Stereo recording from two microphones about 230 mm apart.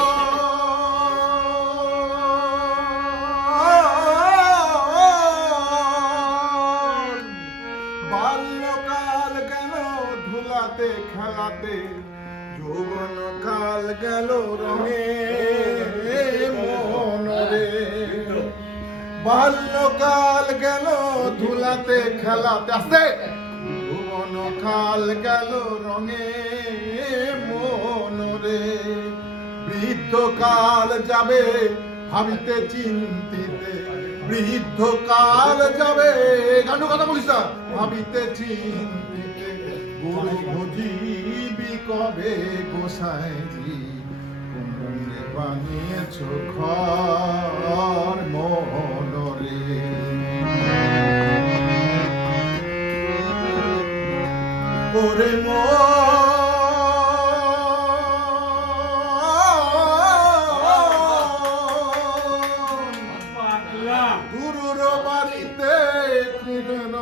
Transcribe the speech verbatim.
বাল্যকাল গেল ধুলাতে খেলাতে, যৌবন কাল গেল রঙে মনরে। বাল্যকাল গেল ধুলাতে খেলাতে, আসতে যৌবন কাল গেল রঙে মনরে। বৃদ্ধকাল যাবে ভাবিতে চিন্তিতে, বৃদ্ধকাল যাবে গান কথা বলিস না, ভাবিতে চিন্তিতে। গুরু বুঝিবি কবে গোসাইজি, কুমুরে বানিয়েছ ঘর মনরে। ওরে গুরুর বাড়িতে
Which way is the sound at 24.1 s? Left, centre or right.
Centre.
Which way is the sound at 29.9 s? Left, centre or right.
Centre.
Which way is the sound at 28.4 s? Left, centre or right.
Centre.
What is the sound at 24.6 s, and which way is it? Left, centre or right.
Mantra, centre.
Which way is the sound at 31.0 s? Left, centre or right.
Centre.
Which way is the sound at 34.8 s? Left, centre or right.
Centre.